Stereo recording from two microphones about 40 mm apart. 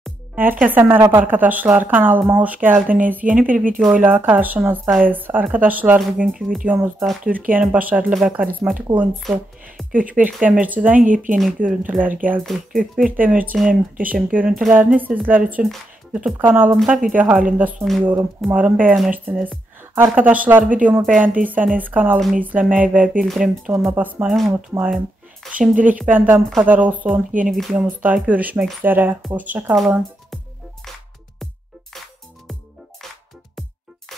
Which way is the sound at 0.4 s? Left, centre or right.
Right.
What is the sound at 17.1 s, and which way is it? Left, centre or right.
A woman's voice, right.